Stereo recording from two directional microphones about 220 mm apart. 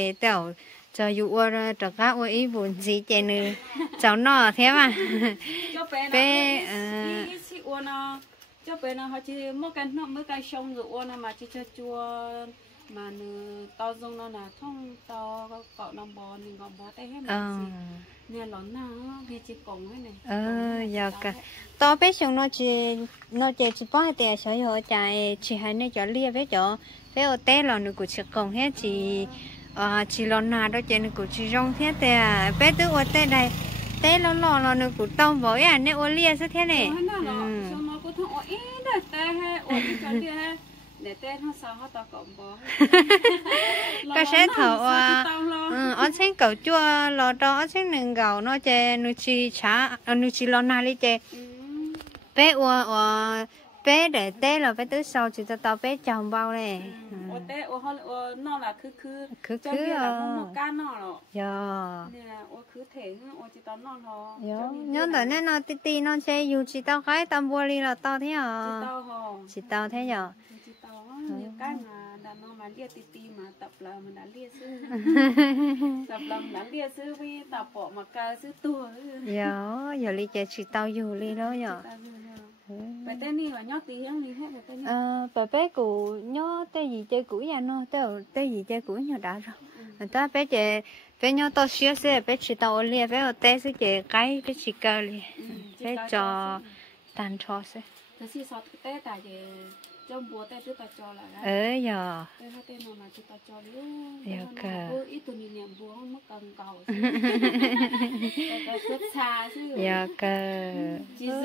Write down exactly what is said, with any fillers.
tàu cho dụ cho các ôi buồn gì chạy nữ cháu nọ thế mà bé cho bé nó họ chỉ mua cái nó mới cái sông rồi nó mà chỉ cho chua mà nữ to dùng nó là thông to cọ nòng bò mình còn bò tay hết mà nè lón nào vì chỉ cổng thế này ờ giờ cả to bé xong nó chỉ nó chỉ chỉ bỏ tiền sở hữu chạy chỉ hay nên cho lia với chỗ với ở té lon được của chỉ cổng hết chỉ à chỉ lon nào đó chỉ được của chỉ rong thế thì bé từ ở té này té lon lon lon được của to với à nên ở lia sao thế này để tên họ sao họ tao cổng bó cái sẽ thở ừ ở trên cầu chua lò đó ở trên nền gạo nó chè nuôi chi chả nuôi chi lon na đi chè bé ua ua bé để té là bé tới sau chỉ cho tao bé chồng bao này ua té ua họ ua nó là cứ cứ cứ cứ là không một cá nó rồi giờ nè ua cứ thể ua chỉ tao nó thôi nhớ tới nên nó tí tí nó chè dù chỉ tao cái tao mua đi là tao thế à chỉ tao hồ chỉ tao thế giờ cái mà đàn ông mà lia tì tì mà tập là mình đã lia sư tập là mình đã lia sư với tập bỏ mà ca sư tua giờ giờ lia chơi chỉ tao dù lia đó giờ bài tên này là nhót tí không lia hết rồi tên này ờ bài bé cụ nhót tên gì chơi cũ nhà nó tên tên gì chơi cũ nhà đã rồi người ta bé chơi bé nhót to xíu xíu bé chỉ tao lia bé ở tên sẽ chơi cái bé chỉ cơ lia bé cho tàn cho xíu thế thì sao cái tại vì trong bùa tay chúng ta cho là ờ giờ tay hai tay nào mà chúng ta cho luôn giờ cả ít tụi mình nhận bùa không mất cần cầu tay tay xuất xa chứ giờ cả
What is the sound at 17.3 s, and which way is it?
A woman's voice, 5° left (ahead or behind).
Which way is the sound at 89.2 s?
10° right (ahead or behind).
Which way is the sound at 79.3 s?
5° right (ahead or behind).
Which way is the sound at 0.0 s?
5° left (ahead or behind).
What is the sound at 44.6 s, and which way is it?
Music, centre (ahead or behind).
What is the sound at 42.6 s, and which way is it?
Speech, 5° left (ahead or behind).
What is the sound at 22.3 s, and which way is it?
Speech, 20° left (ahead or behind).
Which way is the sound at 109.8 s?
5° left (ahead or behind).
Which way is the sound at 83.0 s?
15° right (ahead or behind).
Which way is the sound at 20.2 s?
5° left (ahead or behind).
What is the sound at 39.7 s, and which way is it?
Speech, 5° left (ahead or behind).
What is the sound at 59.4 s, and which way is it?
A woman's voice, centre (ahead or behind).